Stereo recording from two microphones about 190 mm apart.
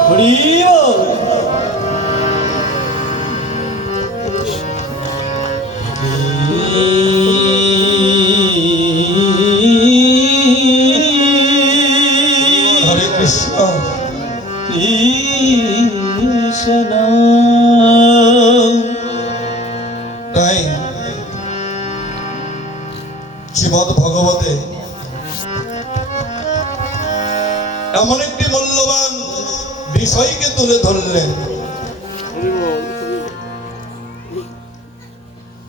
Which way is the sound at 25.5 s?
40° left (ahead or behind).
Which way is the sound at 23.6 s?
40° left (ahead or behind).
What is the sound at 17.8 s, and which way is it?
Music, 40° left (ahead or behind).